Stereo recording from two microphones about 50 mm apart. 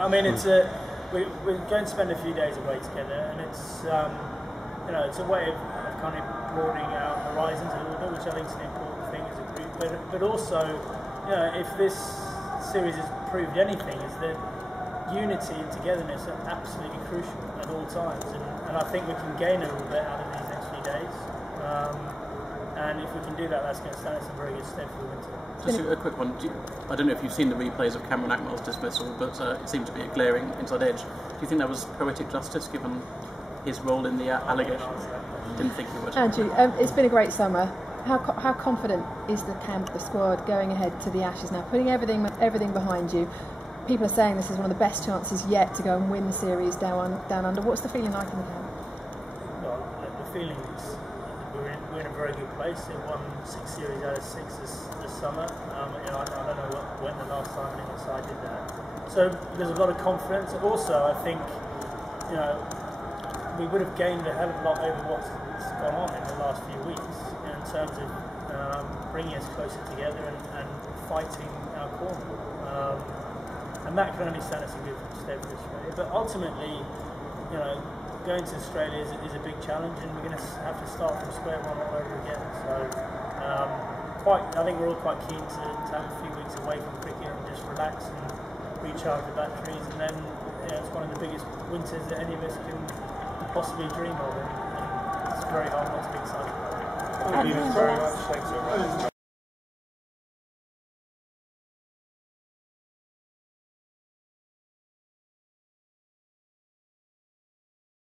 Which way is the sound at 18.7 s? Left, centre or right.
Centre.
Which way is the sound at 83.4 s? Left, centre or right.
Centre.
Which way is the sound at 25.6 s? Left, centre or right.
Centre.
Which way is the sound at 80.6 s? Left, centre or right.
Centre.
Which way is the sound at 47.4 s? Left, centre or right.
Left.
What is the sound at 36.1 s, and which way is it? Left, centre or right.
A woman's voice, left.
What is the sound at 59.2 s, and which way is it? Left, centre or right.
Speech, centre.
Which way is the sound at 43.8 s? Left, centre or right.
Left.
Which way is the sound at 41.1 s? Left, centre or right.
Left.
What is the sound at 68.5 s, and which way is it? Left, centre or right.
Speech, centre.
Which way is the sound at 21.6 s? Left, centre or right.
Centre.